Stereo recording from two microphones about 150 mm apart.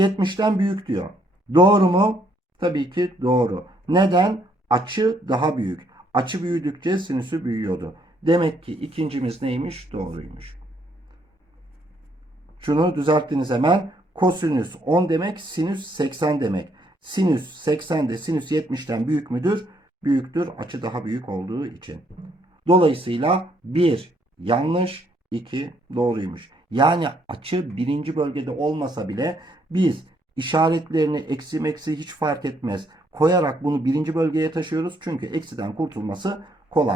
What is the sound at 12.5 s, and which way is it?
Speech, 35° right (ahead or behind).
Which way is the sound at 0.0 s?
30° right (ahead or behind).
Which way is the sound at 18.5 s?
25° right (ahead or behind).